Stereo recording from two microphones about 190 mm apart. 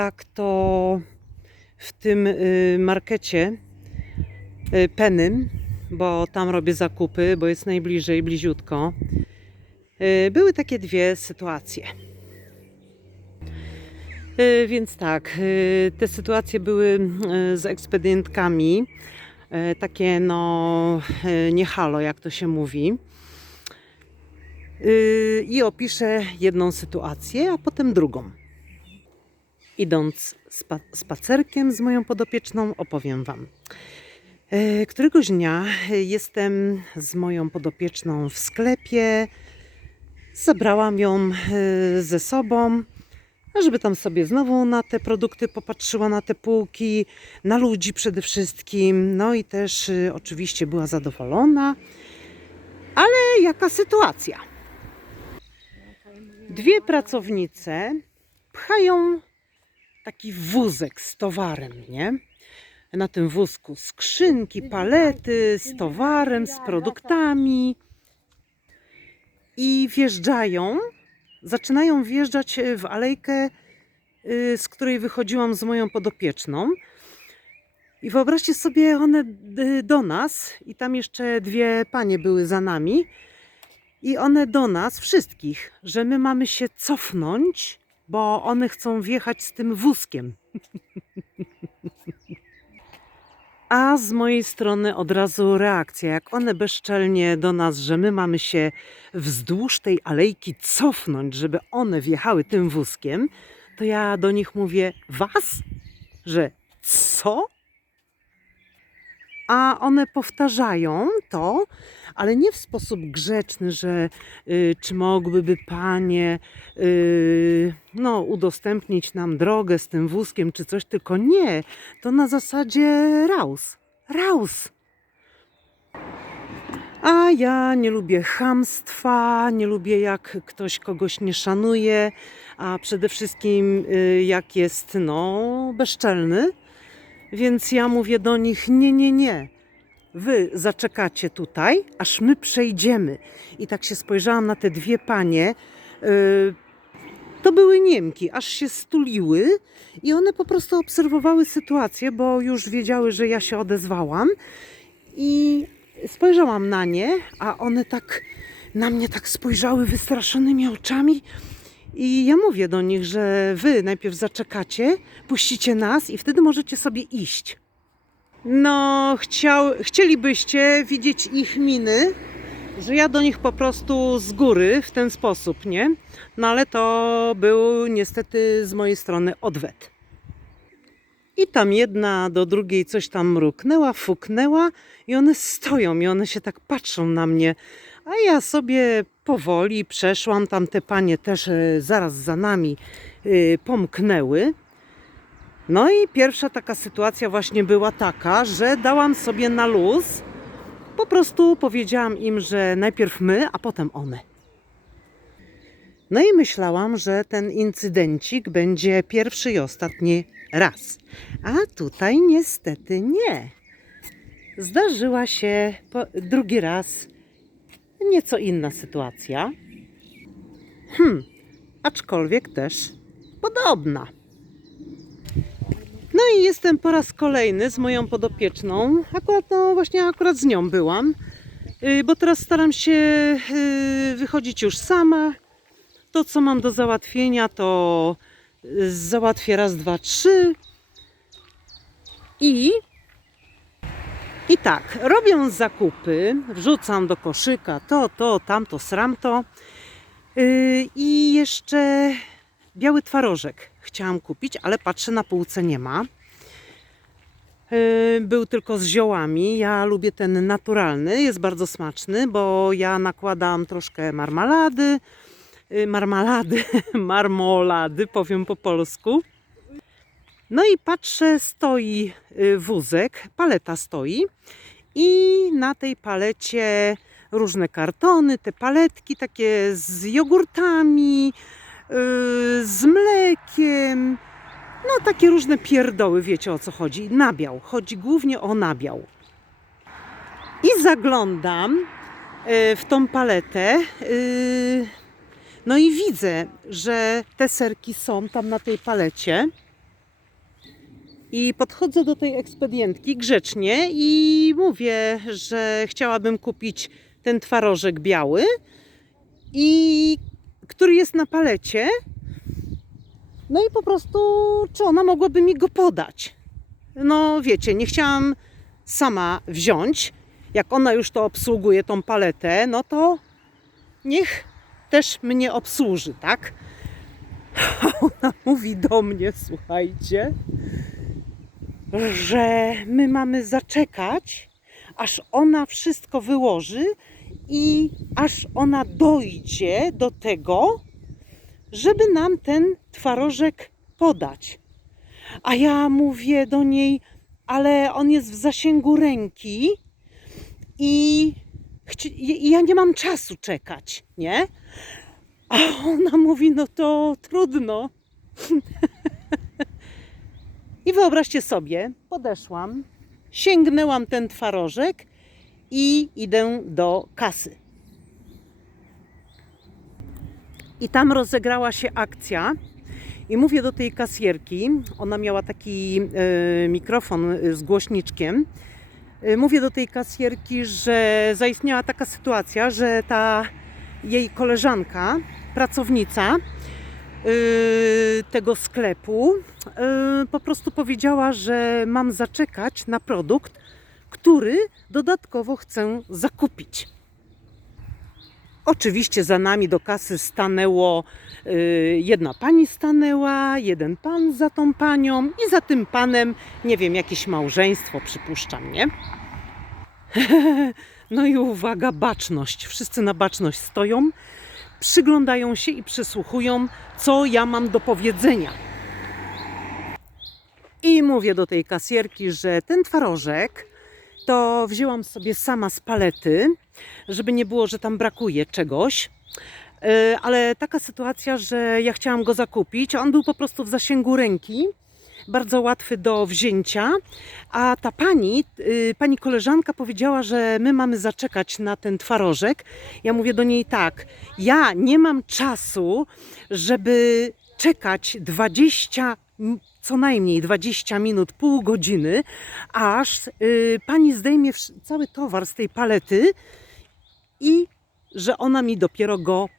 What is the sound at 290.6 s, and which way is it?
Speech, 5° left (ahead or behind).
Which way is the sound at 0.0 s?
5° right (ahead or behind).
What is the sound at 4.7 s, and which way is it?
Speech, centre (ahead or behind).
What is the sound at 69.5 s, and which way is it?
Speech, 10° left (ahead or behind).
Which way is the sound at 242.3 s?
10° left (ahead or behind).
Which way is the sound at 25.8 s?
15° left (ahead or behind).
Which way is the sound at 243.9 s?
50° left (ahead or behind).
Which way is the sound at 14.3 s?
Centre (ahead or behind).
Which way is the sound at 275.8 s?
5° left (ahead or behind).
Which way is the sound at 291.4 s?
25° left (ahead or behind).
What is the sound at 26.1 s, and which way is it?
Speech, centre (ahead or behind).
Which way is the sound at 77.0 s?
10° left (ahead or behind).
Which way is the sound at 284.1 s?
Centre (ahead or behind).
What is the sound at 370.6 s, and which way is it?
Speech, 10° left (ahead or behind).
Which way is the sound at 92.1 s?
10° left (ahead or behind).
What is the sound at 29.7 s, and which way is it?
Speech, 5° left (ahead or behind).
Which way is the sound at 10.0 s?
5° right (ahead or behind).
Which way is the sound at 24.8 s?
5° left (ahead or behind).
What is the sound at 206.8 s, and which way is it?
Speech, 15° left (ahead or behind).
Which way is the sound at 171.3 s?
25° left (ahead or behind).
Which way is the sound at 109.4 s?
10° left (ahead or behind).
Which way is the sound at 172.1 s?
55° right (ahead or behind).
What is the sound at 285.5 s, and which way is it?
Speech, 5° left (ahead or behind).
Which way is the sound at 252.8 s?
5° left (ahead or behind).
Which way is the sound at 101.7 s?
25° left (ahead or behind).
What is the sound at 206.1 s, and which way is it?
Speech, 10° left (ahead or behind).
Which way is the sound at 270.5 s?
Centre (ahead or behind).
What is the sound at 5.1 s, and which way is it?
Speech, 10° left (ahead or behind).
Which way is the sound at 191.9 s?
10° left (ahead or behind).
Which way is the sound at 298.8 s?
15° left (ahead or behind).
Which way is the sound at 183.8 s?
Centre (ahead or behind).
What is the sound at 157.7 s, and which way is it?
Speech, 25° left (ahead or behind).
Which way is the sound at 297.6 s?
25° left (ahead or behind).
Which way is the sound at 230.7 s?
20° left (ahead or behind).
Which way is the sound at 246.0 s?
5° right (ahead or behind).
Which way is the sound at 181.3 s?
5° left (ahead or behind).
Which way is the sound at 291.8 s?
5° left (ahead or behind).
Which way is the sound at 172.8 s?
5° right (ahead or behind).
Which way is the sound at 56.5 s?
10° left (ahead or behind).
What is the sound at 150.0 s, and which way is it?
Speech, 25° left (ahead or behind).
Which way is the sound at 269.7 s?
30° left (ahead or behind).